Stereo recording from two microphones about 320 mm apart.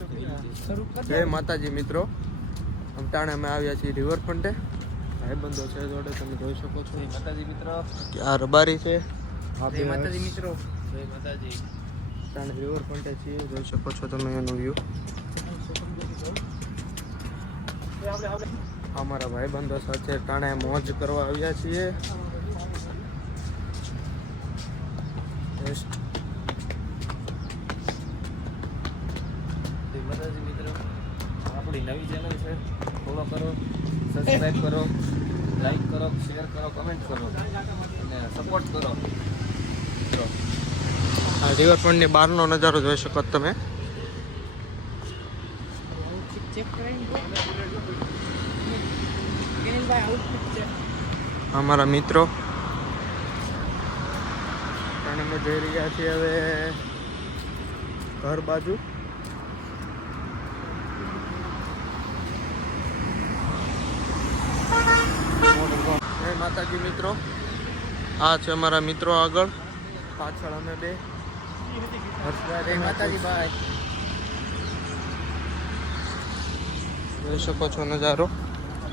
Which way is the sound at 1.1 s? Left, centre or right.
Centre.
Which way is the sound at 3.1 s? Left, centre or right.
Centre.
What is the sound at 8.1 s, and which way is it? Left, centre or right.
Speech, centre.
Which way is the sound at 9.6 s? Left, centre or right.
Right.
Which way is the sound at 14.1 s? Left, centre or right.
Centre.